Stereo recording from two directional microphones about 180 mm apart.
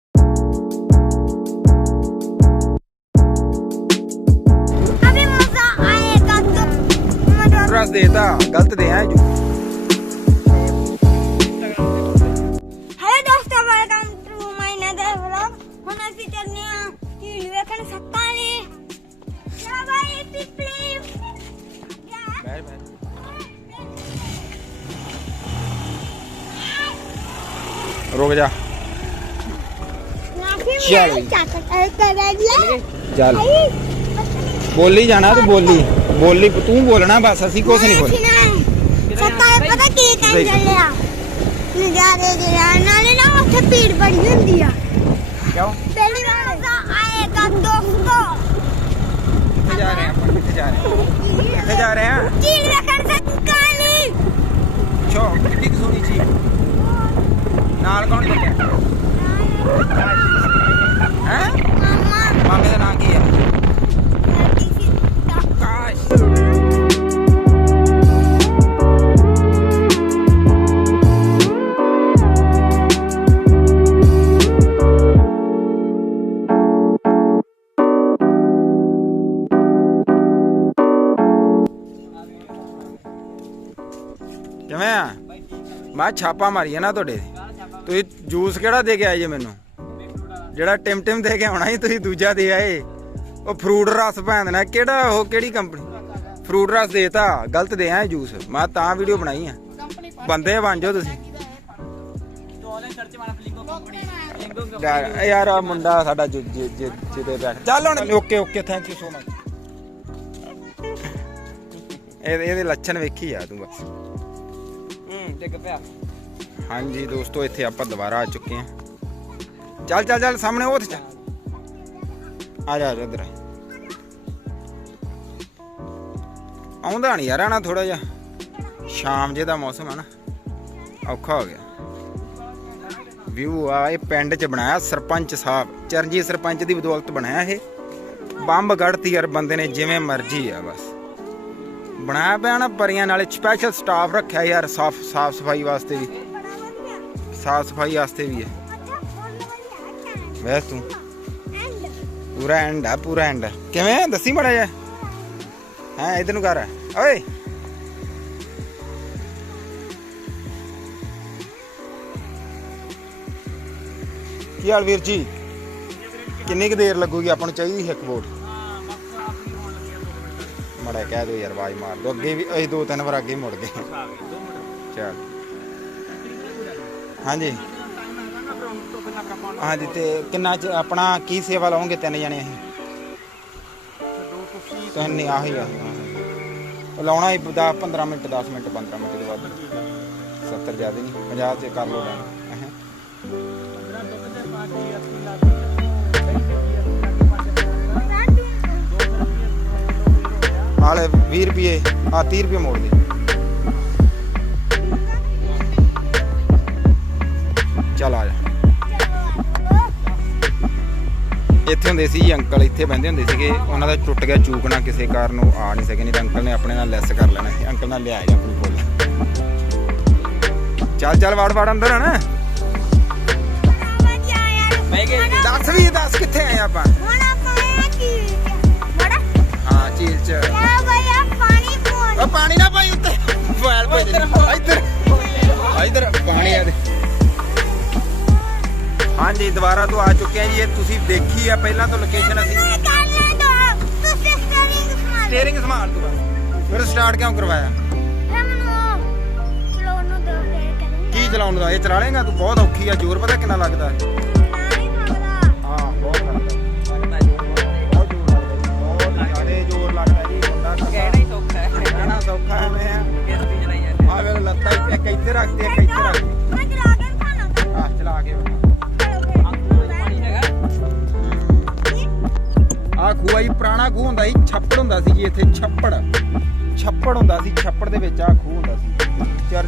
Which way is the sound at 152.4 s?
5° right (ahead or behind).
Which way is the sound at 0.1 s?
Centre (ahead or behind).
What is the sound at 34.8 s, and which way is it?
Speech, 65° right (ahead or behind).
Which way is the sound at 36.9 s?
60° right (ahead or behind).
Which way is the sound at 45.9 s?
45° right (ahead or behind).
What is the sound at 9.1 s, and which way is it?
Music, centre (ahead or behind).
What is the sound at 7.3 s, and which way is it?
Music, 15° right (ahead or behind).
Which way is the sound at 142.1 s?
5° right (ahead or behind).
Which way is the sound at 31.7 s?
60° right (ahead or behind).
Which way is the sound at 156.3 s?
5° right (ahead or behind).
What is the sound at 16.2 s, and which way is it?
Music, centre (ahead or behind).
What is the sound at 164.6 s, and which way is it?
Speech, 15° right (ahead or behind).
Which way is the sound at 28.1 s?
Centre (ahead or behind).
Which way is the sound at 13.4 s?
45° right (ahead or behind).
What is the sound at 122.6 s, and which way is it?
Speech, 10° right (ahead or behind).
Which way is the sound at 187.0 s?
25° right (ahead or behind).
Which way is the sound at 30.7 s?
45° right (ahead or behind).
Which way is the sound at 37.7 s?
50° right (ahead or behind).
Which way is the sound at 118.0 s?
20° right (ahead or behind).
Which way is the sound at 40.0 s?
40° right (ahead or behind).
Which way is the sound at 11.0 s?
Centre (ahead or behind).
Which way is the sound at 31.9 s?
40° right (ahead or behind).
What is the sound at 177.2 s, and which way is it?
Speech, 15° right (ahead or behind).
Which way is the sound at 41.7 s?
20° right (ahead or behind).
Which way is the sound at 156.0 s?
15° right (ahead or behind).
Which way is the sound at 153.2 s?
10° right (ahead or behind).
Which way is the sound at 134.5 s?
5° right (ahead or behind).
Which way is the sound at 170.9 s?
15° right (ahead or behind).